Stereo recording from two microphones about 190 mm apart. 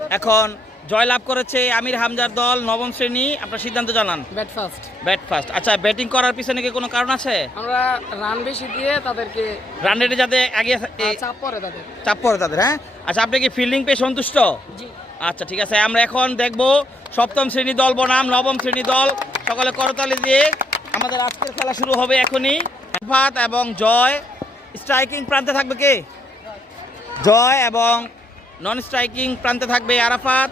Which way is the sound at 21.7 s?
10° left (ahead or behind).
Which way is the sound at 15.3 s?
5° left (ahead or behind).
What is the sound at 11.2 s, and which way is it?
A man's voice, 15° left (ahead or behind).